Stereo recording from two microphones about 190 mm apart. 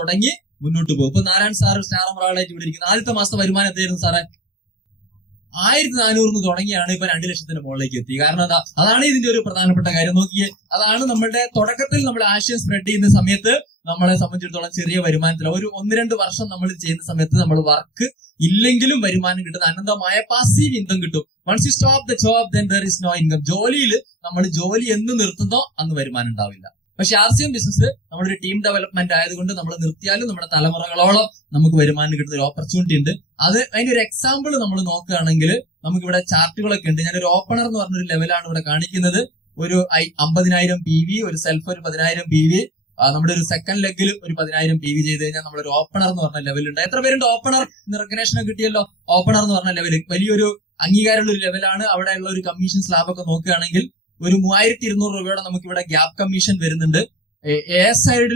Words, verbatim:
തുടങ്ങി മുന്നോട്ട് പോകും. ഇപ്പൊ നാരായൺ സാർ സ്റ്റാർ ഒരാളായിട്ട് ഇവിടെ ഇരിക്കുന്നത് ആദ്യത്തെ മാസത്തെ വരുമാനം എത്രയായിരുന്നു സാറേ? ആയിരത്തി നാനൂറിന് തുടങ്ങിയാണ് ഇപ്പൊ രണ്ടു ലക്ഷത്തിന്റെ മുകളിലേക്ക് എത്തി. കാരണം എന്താ? അതാണ് ഇതിന്റെ ഒരു പ്രധാനപ്പെട്ട കാര്യം. നോക്കിയേ, അതാണ് നമ്മുടെ തുടക്കത്തിൽ നമ്മൾ ആശയം സ്പ്രെഡ് ചെയ്യുന്ന സമയത്ത് നമ്മളെ സംബന്ധിച്ചിടത്തോളം ചെറിയ വരുമാനത്തിൽ ഒരു ഒന്ന് രണ്ട് വർഷം നമ്മൾ ചെയ്യുന്ന സമയത്ത് നമ്മൾ വർക്ക് ഇല്ലെങ്കിലും വരുമാനം കിട്ടുന്ന അനന്തമായ പാസീവ് ഇൻകം കിട്ടും. Once you stop the job then there is no income. ജോലിയിൽ നമ്മൾ ജോലി എന്ന് നിർത്തുന്നോ അന്ന് വരുമാനം ഉണ്ടാവില്ല. പക്ഷെ ആർ സി എം ബിസിനസ് നമ്മളൊരു ടീം ഡെവലപ്മെന്റ് ആയതുകൊണ്ട് നമ്മൾ നിർത്തിയാലും നമ്മുടെ തലമുറകളോളം നമുക്ക് വരുമാനം കിട്ടുന്ന ഒരു ഓപ്പർച്യൂണിറ്റി ഉണ്ട്. അത് അതിന്റെ ഒരു എക്സാമ്പിൾ നമ്മൾ നോക്കുകയാണെങ്കിൽ നമുക്കിവിടെ ചാർട്ടുകളൊക്കെ ഉണ്ട്. ഞാനൊരു ഓപ്പണർ എന്ന് പറഞ്ഞൊരു ലെവലാണ് ഇവിടെ കാണിക്കുന്നത്. ഒരു അമ്പതിനായിരം പി വി, ഒരു സെൽഫ് ഒരു പതിനായിരം പി വി, നമ്മുടെ ഒരു സെക്കൻഡ് ലെഗിൽ ഒരു പതിനായിരം പി വി ചെയ്ത് കഴിഞ്ഞാൽ നമ്മളൊരു ഓപ്പണർ എന്ന് പറഞ്ഞ ലെവലുണ്ട്. എത്ര പേരുണ്ട് ഓപ്പണർ? റെക്കഗ്നേഷൻ കിട്ടിയല്ലോ. ഓപ്പണർ എന്ന് പറഞ്ഞ ലെവൽ വലിയൊരു അംഗീകാരമുള്ള ഒരു ലെവലാണ്. അവിടെയുള്ള ഒരു കമ്മീഷൻ സ്ലാബ് ഒക്കെ നോക്കുകയാണെങ്കിൽ ഒരു മൂവായിരത്തി ഇരുന്നൂറ് രൂപയുടെ നമുക്ക് ഇവിടെ ഗ്യാപ് കമ്മീഷൻ വരുന്നുണ്ട്. എ സൈഡിൽ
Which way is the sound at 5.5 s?
55° left (ahead or behind).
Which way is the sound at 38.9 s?
55° left (ahead or behind).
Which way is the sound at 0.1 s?
50° left (ahead or behind).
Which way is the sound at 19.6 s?
55° left (ahead or behind).